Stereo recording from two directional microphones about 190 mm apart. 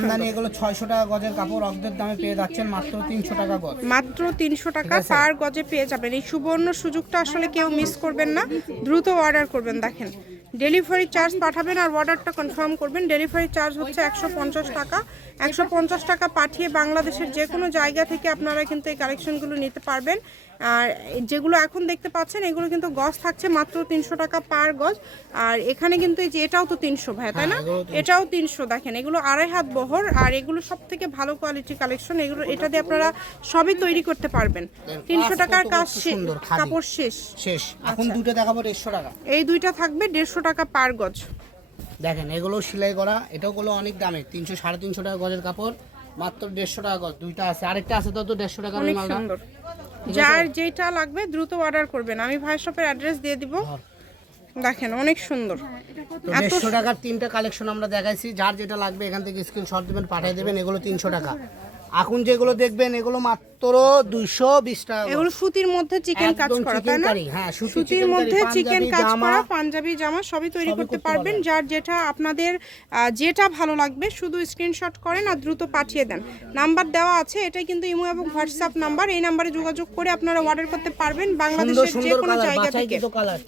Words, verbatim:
আমদানি এগুলো ছয়শো টাকা গজের কাপড় অর্ধেক দামে পেয়ে যাচ্ছেন মাত্র তিনশো টাকা গজ, মাত্র তিনশো টাকা পার গজে পেয়ে যাবেন। এই সুবর্ণ সুযোগটা আসলে কেউ মিস করবেন না, দ্রুত অর্ডার করবেন। দেখেন ডেলিভারি চার্জ পাঠাবেন আর অর্ডারটা কনফার্ম করবেন। ডেলিভারি চার্জ হচ্ছে একশো পঞ্চাশ টাকা। একশো পঞ্চাশ টাকা পাঠিয়ে বাংলাদেশের যে কোনো জায়গা থেকে আপনারা কিন্তু এই কালেকশনগুলো নিতে পারবেন। আর যেগুলো এখন দেখতে পাচ্ছেন এগুলো কিন্তু গজ থাকছে মাত্র তিনশো টাকা পার গজ। আর এখানে কিন্তু এই যে এটাও তো তিনশো ভাই, তাই না? এটাও তিনশো। দেখেন এগুলো আড়াই হাত বহর আর এগুলো সব থেকে ভালো কোয়ালিটি কালেকশন। এগুলো এটা দিয়ে আপনারা সবই তৈরি করতে পারবেন। তিনশো টাকার কাজ কাপড় শেষ শেষ এখন দুটো দেখাবো দেড়শো টাকা। এই দুইটা থাকবে দেড়শো টাকা পার গজ। দেখেন এগুলো সেলাই করা, এটাগুলো অনেক দামে, তিনশো সাড়ে তিনশো টাকা গজের কাপড় মাত্র দেড়শো টাকা গজ। দুইটা আছে, আরেকটা আছে তো দেড়শো টাকা। অনেক সুন্দর, যার যেটা লাগবে দ্রুত অর্ডার করবেন। আমি ভাই শপের অ্যাড্রেস দিয়ে দিব। দেখেন অনেক সুন্দর, দেড়শো টাকার তিনটা কালেকশন আমরা দেখাইছি। যার যেটা লাগবে এখান থেকে স্ক্রিনশট দিবেন, পাঠিয়ে দেবেন। এগুলো তিনশো টাকা। এখন যেগুলো দেখবেন এগুলো মাত্র দুইশো বিশ টাকা। এগুলো সুতির মধ্যে চিকেন কাজ করা, তাই না? হ্যাঁ, সুতির মধ্যে চিকেন কাজ করা পাঞ্জাবি জামা সবই তৈরি করতে পারবেন। যার যেটা আপনাদের যেটা ভালো লাগবে শুধু স্ক্রিনশট করেন আর দ্রুত পাঠিয়ে দেন। নাম্বার দেওয়া আছে, এটাই কিন্তু ইমো এবং হোয়াটসঅ্যাপ নাম্বার। এই নাম্বারে যোগাযোগ করে আপনারা অর্ডার করতে পারবেন বাংলাদেশের যে কোনো জায়গা থেকে।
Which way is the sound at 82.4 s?
Centre (ahead or behind).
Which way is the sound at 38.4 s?
30° right (ahead or behind).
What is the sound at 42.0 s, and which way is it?
Speech, 10° right (ahead or behind).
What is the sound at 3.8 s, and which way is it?
Speech, 5° left (ahead or behind).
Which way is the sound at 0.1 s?
15° right (ahead or behind).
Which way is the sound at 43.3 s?
55° right (ahead or behind).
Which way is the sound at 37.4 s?
35° right (ahead or behind).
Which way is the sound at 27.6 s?
30° right (ahead or behind).